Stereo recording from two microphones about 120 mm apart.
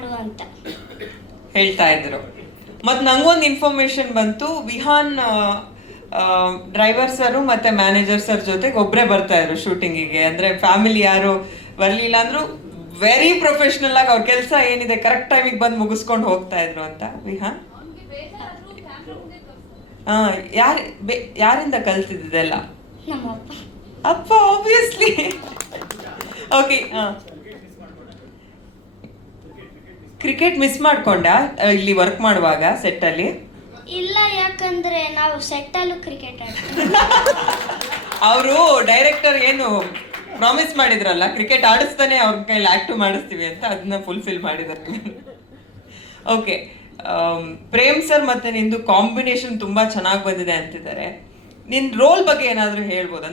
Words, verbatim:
ಅಂತ ಹೇಳ್ತಾ ಇದ್ರು. ಮತ್ತು ನಂಗೊಂದು ಇನ್ಫಾರ್ಮೇಶನ್ ಬಂತು, ವಿಹಾನ್ ಡ್ರೈವರ್ ಸರು ಮತ್ತು ಮ್ಯಾನೇಜರ್ ಸರ್ ಜೊತೆಗೆ ಒಬ್ಬರೇ ಬರ್ತಾ ಇದ್ರು ಶೂಟಿಂಗಿಗೆ. ಅಂದರೆ ಫ್ಯಾಮಿಲಿ ಯಾರು ಬರಲಿಲ್ಲ ಅಂದರೂ ವೆರಿ ಪ್ರೊಫೆಷ್ನಲ್ ಆಗಿ ಅವ್ರ ಕೆಲಸ ಏನಿದೆ ಕರೆಕ್ಟ್ ಟೈಮಿಗೆ ಬಂದು ಮುಗಿಸ್ಕೊಂಡು ಹೋಗ್ತಾ ಇದ್ರು ಅಂತ. ವಿಹಾನ್ ಹಾಂ, ಯಾರು ಯಾರಿಂದ ಕಲ್ತಿದ್ದೆಲ್ಲ? ಅಪ್ಪ ಆಬ್ವಿಯಸ್ಲಿ. ಓಕೆ, ಹಾಂ. ಕ್ರಿಕೆಟ್ ಮಿಸ್ ಮಾಡ್ಕೊಂಡ ಇಲ್ಲಿ ವರ್ಕ್ ಮಾಡುವಾಗ ಸೆಟ್ಟಲ್ಲಿ? ಇಲ್ಲ, ಯಾಕಂದ್ರೆ ನಾವು ಸೆಟ್ಟಲ್ಲೂ ಕ್ರಿಕೆಟ್ ಆಡ್ತೀವಿ. ಅವರು ಡೈರೆಕ್ಟರ್ ಏನು ಪ್ರಾಮಿಸ್ ಮಾಡಿದ್ರಲ್ಲ, ಕ್ರಿಕೆಟ್ ಆಡಿಸ್ತಾನೆ ಅವ್ರ ಕೈಲಿ ಆಕ್ಟಿವ್ ಮಾಡಿಸ್ತೀವಿ ಅಂತ, ಅದನ್ನ ಫುಲ್ಫಿಲ್ ಮಾಡಿದ್ದಾರೆ. ಓಕೆ, ಪ್ರೇಮ್ ಸರ್ ಮತ್ತೆ ನಿಂದು ಕಾಂಬಿನೇಷನ್ ತುಂಬಾ ಚೆನ್ನಾಗಿ ಬಂದಿದೆ ಅಂತಿದ್ದಾರೆ. ನಿನ್ ರೋಲ್ ಬಗ್ಗೆ ಏನಾದರೂ ಹೇಳ್ಬೋದಾ?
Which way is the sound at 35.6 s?
55° left (ahead or behind).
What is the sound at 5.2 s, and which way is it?
A woman's voice, 75° left (ahead or behind).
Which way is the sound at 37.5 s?
20° right (ahead or behind).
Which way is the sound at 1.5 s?
55° left (ahead or behind).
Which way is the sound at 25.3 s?
25° right (ahead or behind).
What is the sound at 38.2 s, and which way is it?
A woman's voice, 55° left (ahead or behind).